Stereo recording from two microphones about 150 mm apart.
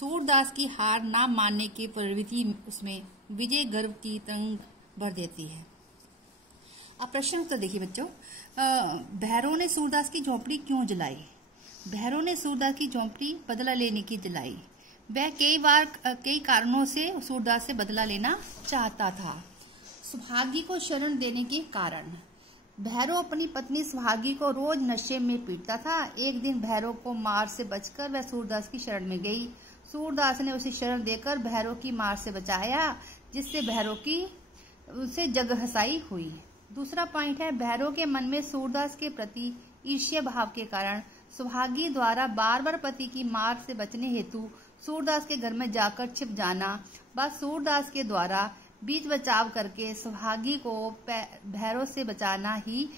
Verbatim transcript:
सूरदास की हार ना मानने की प्रवृत्ति उसमें विजय गर्व की तरंग भर देती है। अब प्रश्न उत्तर देखिए बच्चों, भैरव ने सूरदास की झोंपड़ी क्यों जलाई? भैरव ने सूरदास की झोंपड़ी बदला लेने की जलाई। वह कई बार कई कारणों से सूरदास से बदला लेना चाहता था। सुहागी को शरण देने के कारण। भैरव अपनी पत्नी सुहागी को रोज नशे में पीटता था। एक दिन भैरव को मार से बचकर वह सूरदास की शरण में गई। सूरदास ने उसे शरण देकर भैरव की मार से बचाया, जिससे भैरव की उसे जग हसाई हुई। दूसरा पॉइंट है, भैरव के मन में सूरदास के प्रति ईर्ष्या भाव के कारण सुहागी द्वारा बार बार पति की मार से बचने हेतु सूरदास के घर में जाकर छिप जाना, बस सूरदास के द्वारा बीच बचाव करके सुहागी को भैरव से बचाना ही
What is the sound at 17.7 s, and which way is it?
A woman's voice, 55° right (ahead or behind).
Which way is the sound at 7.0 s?
45° right (ahead or behind).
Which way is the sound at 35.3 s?
10° right (ahead or behind).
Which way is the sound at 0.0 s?
50° right (ahead or behind).